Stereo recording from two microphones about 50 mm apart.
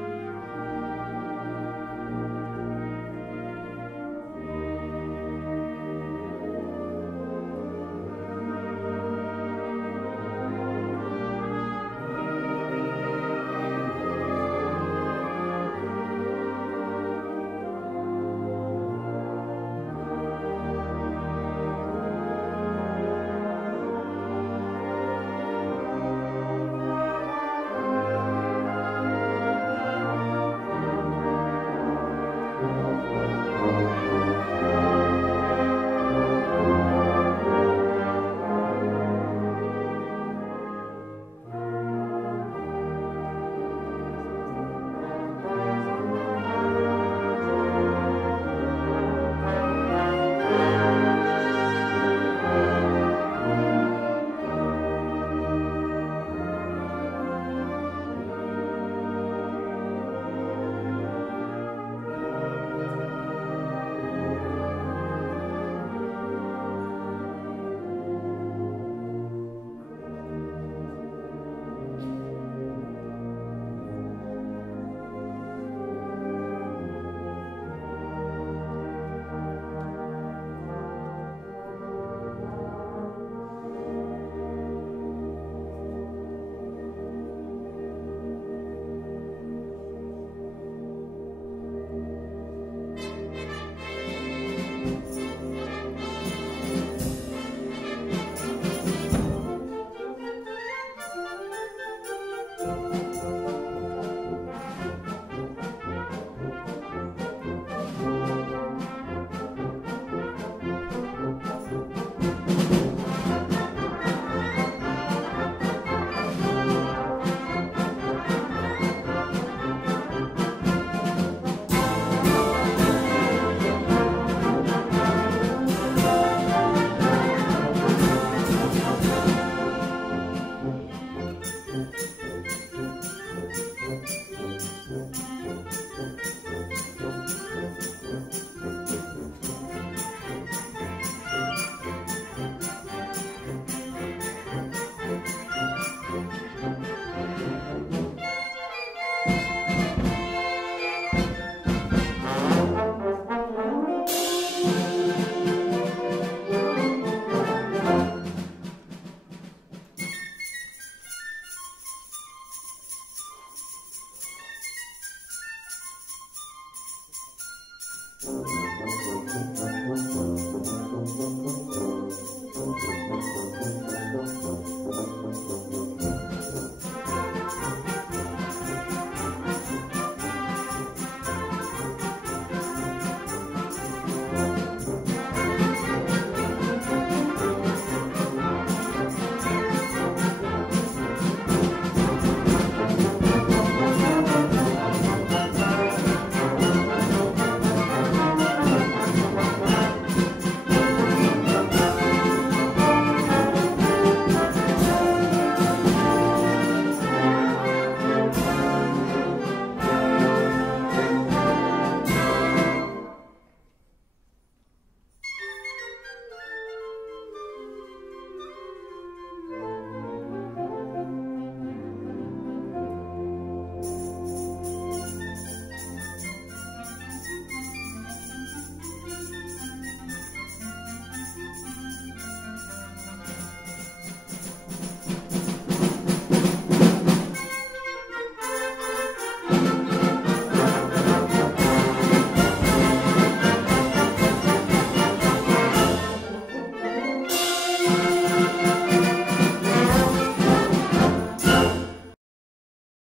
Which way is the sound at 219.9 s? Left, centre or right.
Left.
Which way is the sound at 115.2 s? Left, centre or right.
Centre.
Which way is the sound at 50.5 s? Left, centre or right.
Centre.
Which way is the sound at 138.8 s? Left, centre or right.
Centre.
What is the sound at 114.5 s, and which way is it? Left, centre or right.
Music, centre.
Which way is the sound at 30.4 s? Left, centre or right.
Centre.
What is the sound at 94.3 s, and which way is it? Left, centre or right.
Music, centre.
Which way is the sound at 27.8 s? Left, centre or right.
Centre.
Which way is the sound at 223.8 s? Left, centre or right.
Centre.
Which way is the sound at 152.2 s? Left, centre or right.
Right.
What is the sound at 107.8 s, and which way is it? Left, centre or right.
Brass instrument, centre.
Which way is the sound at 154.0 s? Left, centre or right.
Centre.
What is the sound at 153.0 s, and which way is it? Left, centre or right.
Brass instrument, right.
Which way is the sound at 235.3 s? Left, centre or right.
Centre.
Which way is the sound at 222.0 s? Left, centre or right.
Centre.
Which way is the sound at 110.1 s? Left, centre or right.
Centre.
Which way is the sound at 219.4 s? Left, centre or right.
Left.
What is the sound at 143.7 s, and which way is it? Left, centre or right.
Music, centre.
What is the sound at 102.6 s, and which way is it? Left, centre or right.
Music, centre.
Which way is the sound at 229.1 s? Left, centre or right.
Centre.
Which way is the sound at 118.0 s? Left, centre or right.
Centre.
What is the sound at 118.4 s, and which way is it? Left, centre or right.
Music, centre.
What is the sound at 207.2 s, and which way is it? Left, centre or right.
Music, centre.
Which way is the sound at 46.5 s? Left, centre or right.
Centre.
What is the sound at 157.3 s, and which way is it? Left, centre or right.
Music, centre.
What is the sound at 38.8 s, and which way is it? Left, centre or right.
Brass instrument, centre.